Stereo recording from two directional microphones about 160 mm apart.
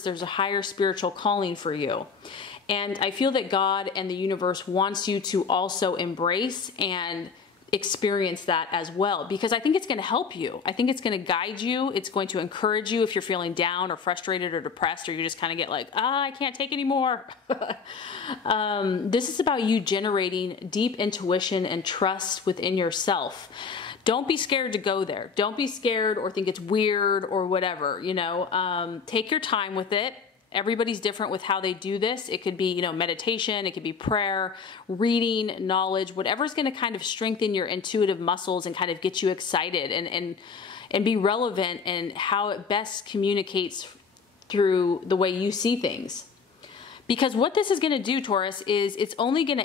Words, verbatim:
There's a higher spiritual calling for you. And I feel that God and the universe wants you to also embrace and experience that as well, because I think it's going to help you. I think it's going to guide you. It's going to encourage you if you're feeling down or frustrated or depressed, or you just kind of get like, ah, I can't take anymore. um, this is about you generating deep intuition and trust within yourself. Don't be scared to go there. Don't be scared or think it's weird or whatever, you know, um, take your time with it. Everybody's different with how they do this. It could be, you know, meditation, it could be prayer, reading, knowledge, whatever's going to kind of strengthen your intuitive muscles and kind of get you excited and, and, and be relevant in how it best communicates through the way you see things. Because what this is going to do, Taurus, is it's only going to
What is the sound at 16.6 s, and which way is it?
A woman's voice, 30° left (ahead or behind).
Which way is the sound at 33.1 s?
30° left (ahead or behind).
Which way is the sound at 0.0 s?
30° left (ahead or behind).